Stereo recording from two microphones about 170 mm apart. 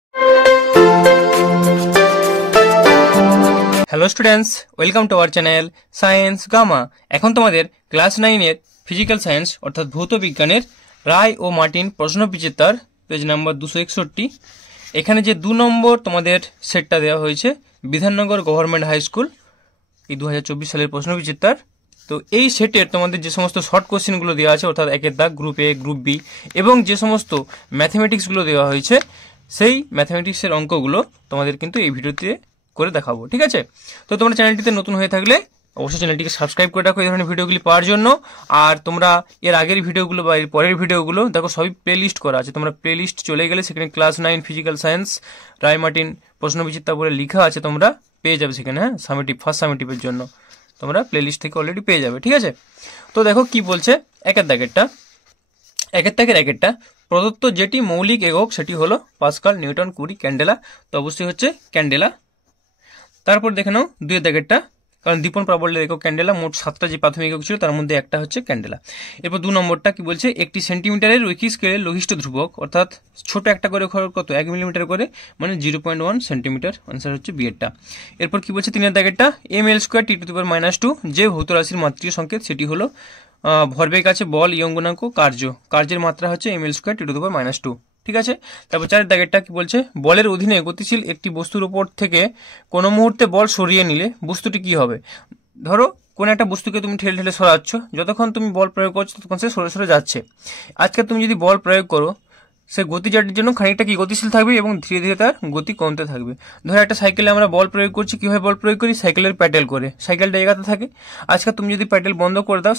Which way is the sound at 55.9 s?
30° left (ahead or behind).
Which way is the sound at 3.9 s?
25° left (ahead or behind).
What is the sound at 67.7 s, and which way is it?
Speech, 30° left (ahead or behind).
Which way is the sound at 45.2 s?
20° left (ahead or behind).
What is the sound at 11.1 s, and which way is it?
Speech, 25° left (ahead or behind).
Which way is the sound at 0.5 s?
Centre (ahead or behind).